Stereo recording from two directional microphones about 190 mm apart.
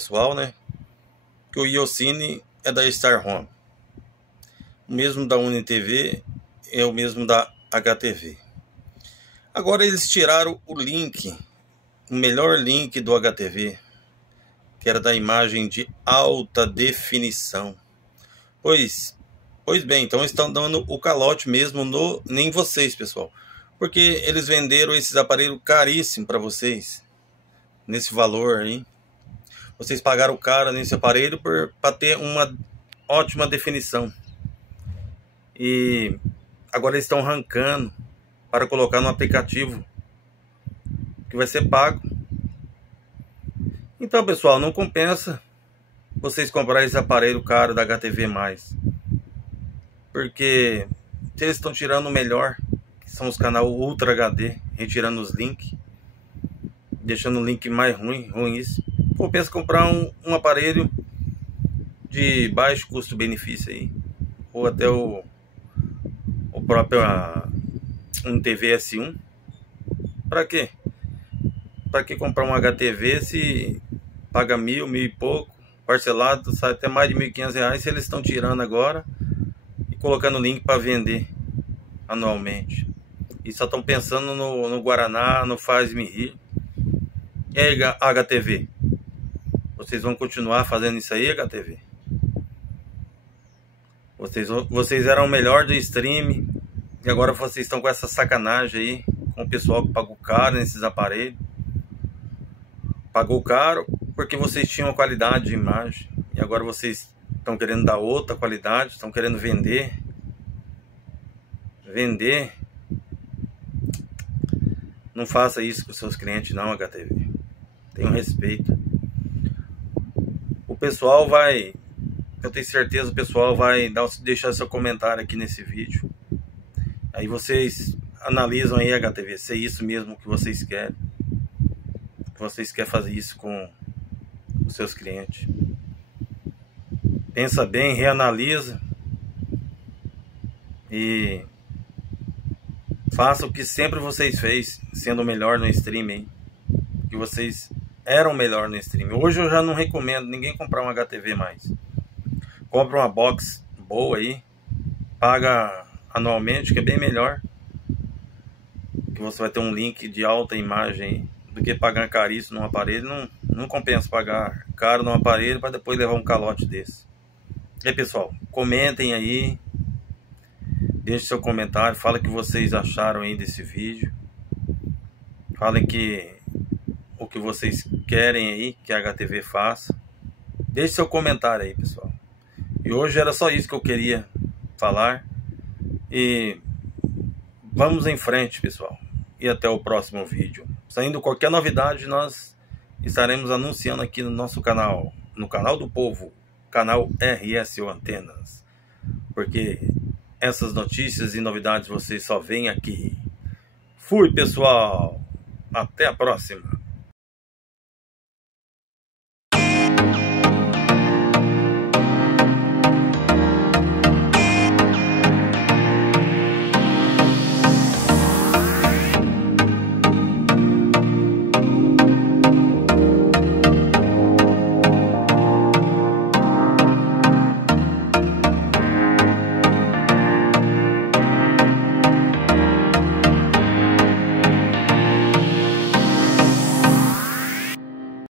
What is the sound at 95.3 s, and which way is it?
Speech, 10° right (ahead or behind).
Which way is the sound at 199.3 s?
10° right (ahead or behind).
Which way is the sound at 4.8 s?
15° right (ahead or behind).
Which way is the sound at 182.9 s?
10° right (ahead or behind).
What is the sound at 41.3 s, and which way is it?
A man's voice, 10° right (ahead or behind).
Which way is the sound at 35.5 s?
10° right (ahead or behind).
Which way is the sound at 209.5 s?
Centre (ahead or behind).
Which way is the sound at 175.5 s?
10° right (ahead or behind).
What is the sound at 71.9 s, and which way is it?
Speech, 10° right (ahead or behind).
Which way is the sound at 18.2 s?
15° right (ahead or behind).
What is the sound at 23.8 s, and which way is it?
A man's voice, 15° right (ahead or behind).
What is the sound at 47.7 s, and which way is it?
Speech, 10° right (ahead or behind).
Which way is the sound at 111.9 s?
10° right (ahead or behind).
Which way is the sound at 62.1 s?
10° right (ahead or behind).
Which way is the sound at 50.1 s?
10° right (ahead or behind).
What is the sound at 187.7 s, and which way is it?
Speech, 10° right (ahead or behind).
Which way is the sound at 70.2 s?
10° right (ahead or behind).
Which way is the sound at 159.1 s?
10° right (ahead or behind).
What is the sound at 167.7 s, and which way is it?
Speech, 10° right (ahead or behind).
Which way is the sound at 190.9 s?
10° right (ahead or behind).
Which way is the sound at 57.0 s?
10° right (ahead or behind).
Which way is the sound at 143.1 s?
10° right (ahead or behind).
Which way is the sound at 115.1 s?
10° right (ahead or behind).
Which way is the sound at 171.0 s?
10° right (ahead or behind).